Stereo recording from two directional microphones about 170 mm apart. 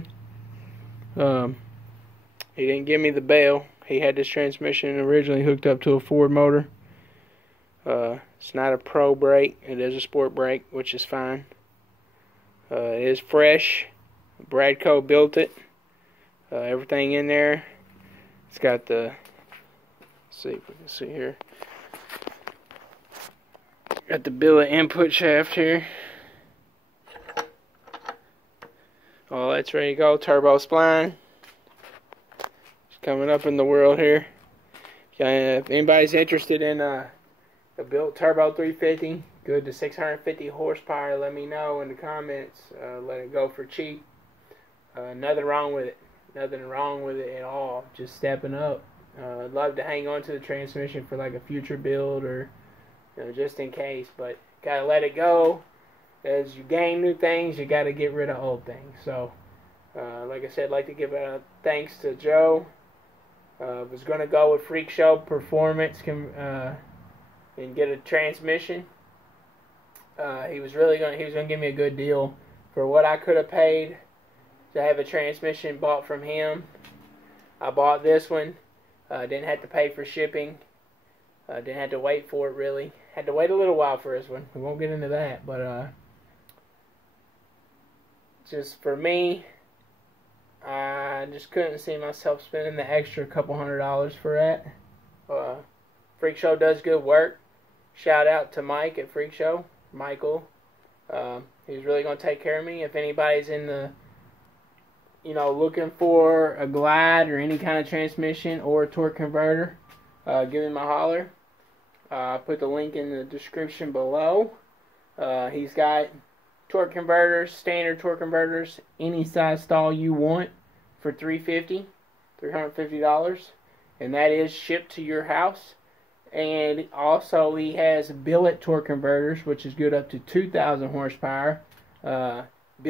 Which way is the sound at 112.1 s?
5° right (ahead or behind).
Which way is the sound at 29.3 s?
5° right (ahead or behind).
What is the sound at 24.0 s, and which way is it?
Speech, 10° right (ahead or behind).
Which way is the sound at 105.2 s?
5° right (ahead or behind).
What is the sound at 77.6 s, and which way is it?
Speech, 5° right (ahead or behind).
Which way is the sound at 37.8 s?
5° right (ahead or behind).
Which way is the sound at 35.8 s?
55° right (ahead or behind).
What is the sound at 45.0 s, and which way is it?
Speech, 5° right (ahead or behind).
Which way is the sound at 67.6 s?
5° right (ahead or behind).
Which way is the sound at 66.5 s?
5° right (ahead or behind).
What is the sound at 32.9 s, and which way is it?
Speech, 5° right (ahead or behind).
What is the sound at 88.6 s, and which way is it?
Speech, 5° right (ahead or behind).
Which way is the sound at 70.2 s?
10° right (ahead or behind).